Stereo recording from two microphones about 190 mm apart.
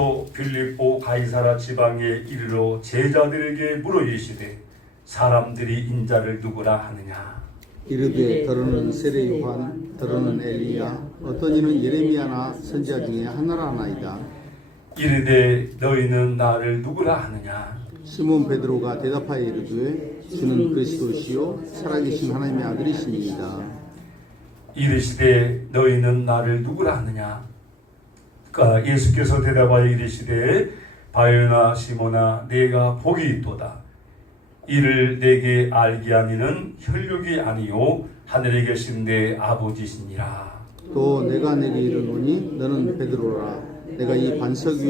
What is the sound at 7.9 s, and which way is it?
A man's voice, 20° right (ahead or behind).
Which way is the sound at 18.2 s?
20° right (ahead or behind).